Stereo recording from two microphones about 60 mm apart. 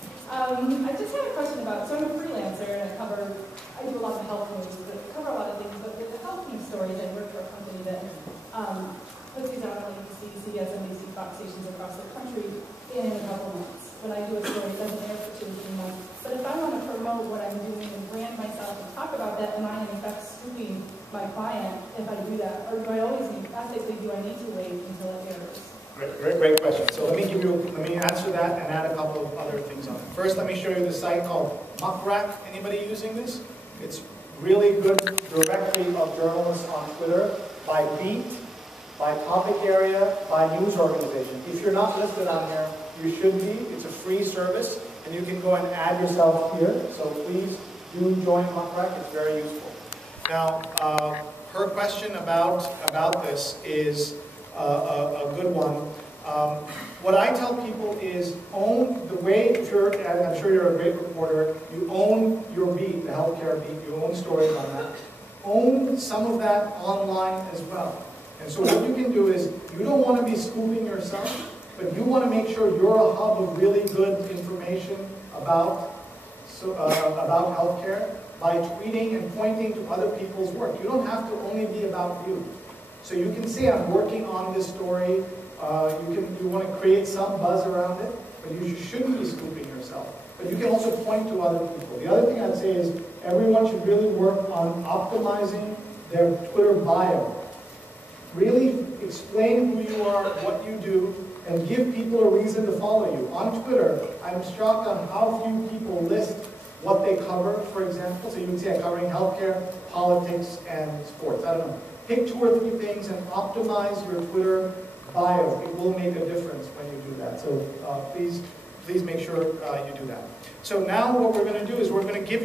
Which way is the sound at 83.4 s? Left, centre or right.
Centre.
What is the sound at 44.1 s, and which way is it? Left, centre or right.
A man's voice, right.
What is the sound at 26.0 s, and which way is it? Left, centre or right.
A man's voice, left.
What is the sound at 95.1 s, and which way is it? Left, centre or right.
Speech, centre.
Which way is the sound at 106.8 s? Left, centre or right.
Centre.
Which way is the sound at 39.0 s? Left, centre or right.
Centre.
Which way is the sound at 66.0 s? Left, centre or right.
Centre.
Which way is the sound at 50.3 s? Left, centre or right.
Centre.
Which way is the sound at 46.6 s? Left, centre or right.
Centre.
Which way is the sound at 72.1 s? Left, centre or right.
Centre.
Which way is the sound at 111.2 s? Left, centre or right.
Left.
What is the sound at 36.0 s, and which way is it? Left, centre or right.
A man's voice, centre.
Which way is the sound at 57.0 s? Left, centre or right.
Centre.